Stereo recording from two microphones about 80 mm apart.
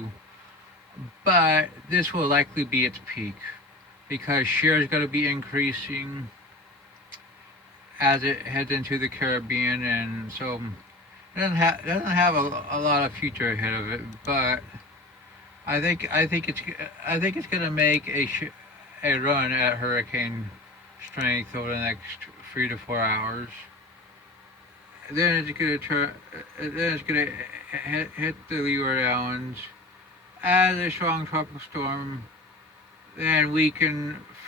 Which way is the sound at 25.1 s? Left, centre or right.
Right.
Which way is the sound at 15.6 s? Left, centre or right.
Right.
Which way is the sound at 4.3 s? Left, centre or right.
Right.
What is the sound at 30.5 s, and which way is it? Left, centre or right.
Speech, right.